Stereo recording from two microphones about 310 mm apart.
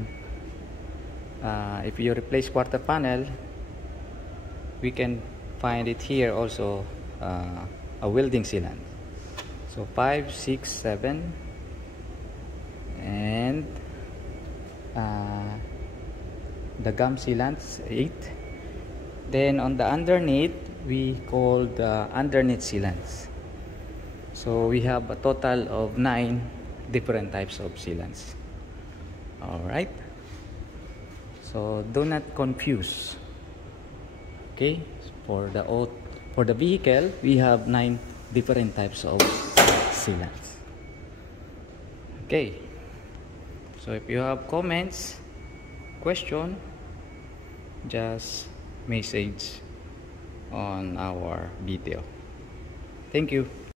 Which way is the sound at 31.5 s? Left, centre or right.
Centre.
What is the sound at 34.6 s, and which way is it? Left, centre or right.
A man's voice, centre.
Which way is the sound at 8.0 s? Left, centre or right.
Centre.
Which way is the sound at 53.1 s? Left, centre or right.
Centre.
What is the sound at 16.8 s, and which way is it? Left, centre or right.
Speech, centre.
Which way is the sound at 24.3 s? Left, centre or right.
Centre.